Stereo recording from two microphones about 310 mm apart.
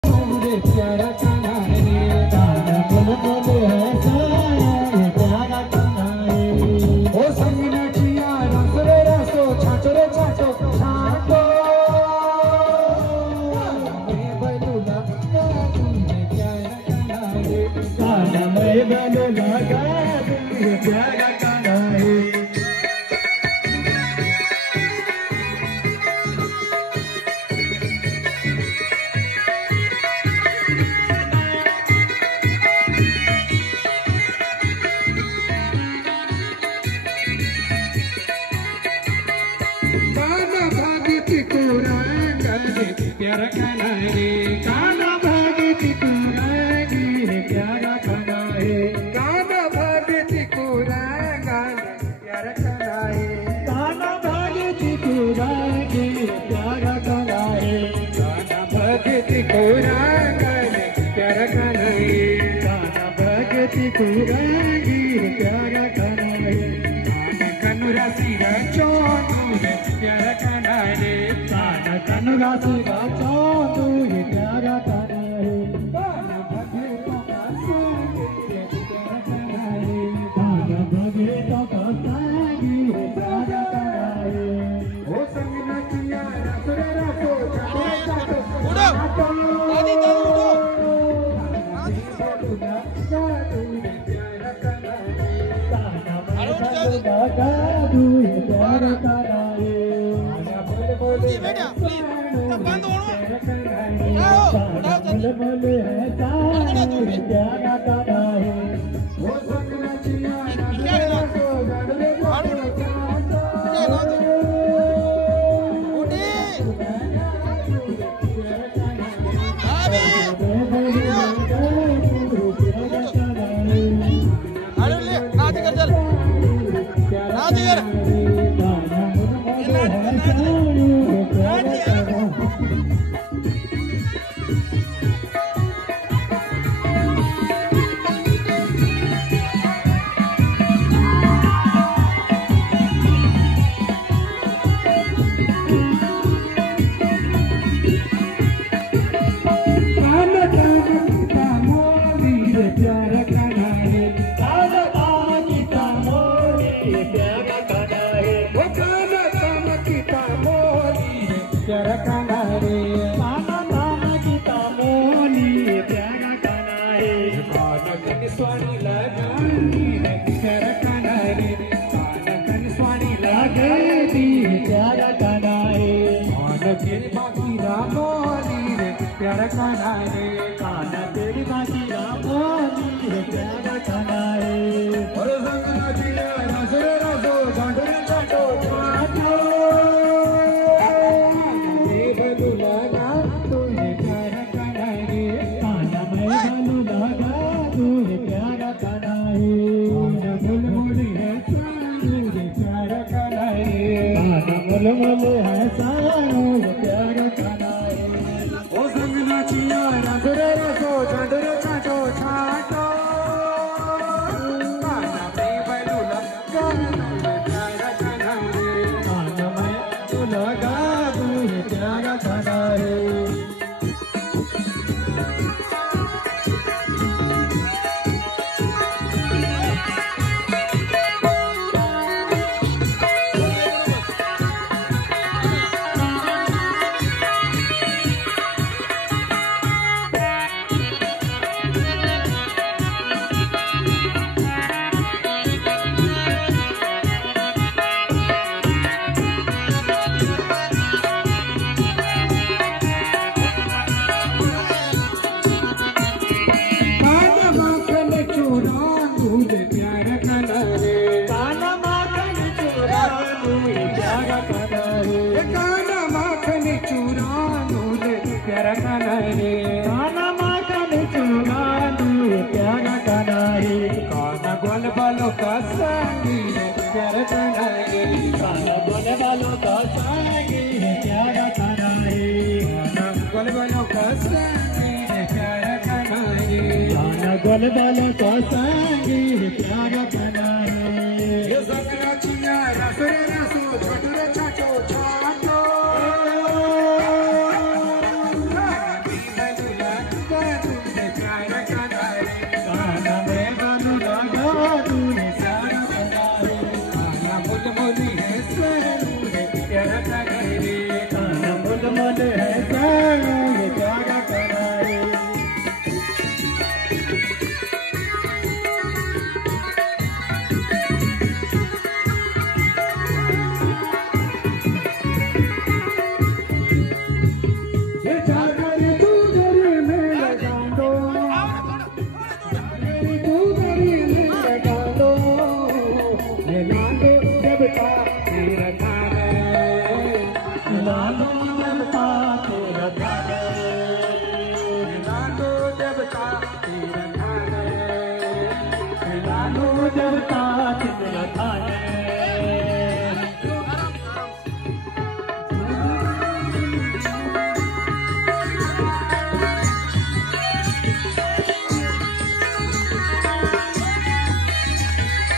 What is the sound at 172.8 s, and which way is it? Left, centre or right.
Music, right.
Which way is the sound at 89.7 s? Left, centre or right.
Right.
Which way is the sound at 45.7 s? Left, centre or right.
Right.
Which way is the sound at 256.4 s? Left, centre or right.
Right.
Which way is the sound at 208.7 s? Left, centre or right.
Centre.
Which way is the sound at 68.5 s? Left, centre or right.
Right.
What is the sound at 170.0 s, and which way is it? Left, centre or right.
Music, right.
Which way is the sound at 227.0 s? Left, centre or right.
Centre.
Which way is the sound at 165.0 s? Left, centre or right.
Right.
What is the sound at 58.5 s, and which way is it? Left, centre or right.
Music, right.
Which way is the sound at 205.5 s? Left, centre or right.
Right.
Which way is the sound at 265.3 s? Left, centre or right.
Centre.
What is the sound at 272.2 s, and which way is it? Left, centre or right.
Music, centre.